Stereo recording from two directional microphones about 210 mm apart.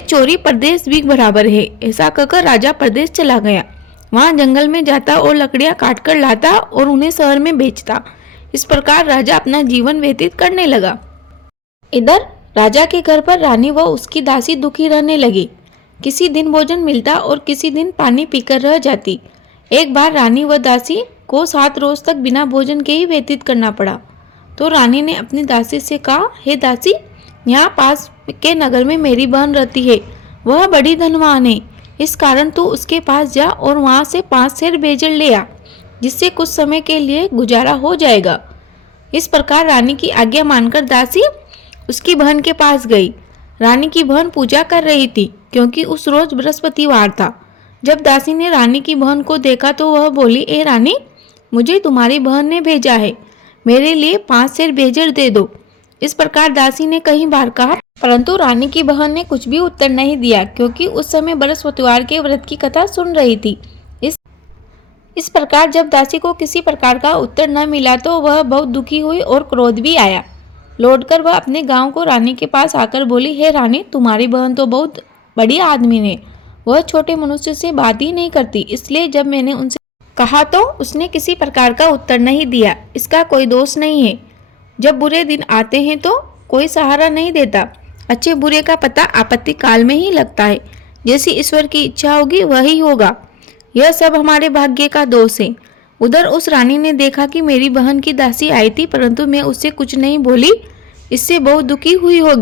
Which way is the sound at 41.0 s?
35° left (ahead or behind).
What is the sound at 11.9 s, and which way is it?
A woman's voice, 25° left (ahead or behind).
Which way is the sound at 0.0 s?
40° left (ahead or behind).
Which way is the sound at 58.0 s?
25° left (ahead or behind).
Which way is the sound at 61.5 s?
25° left (ahead or behind).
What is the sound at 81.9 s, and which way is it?
A woman's voice, 35° left (ahead or behind).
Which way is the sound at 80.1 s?
35° left (ahead or behind).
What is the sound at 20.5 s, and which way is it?
A woman's voice, 30° left (ahead or behind).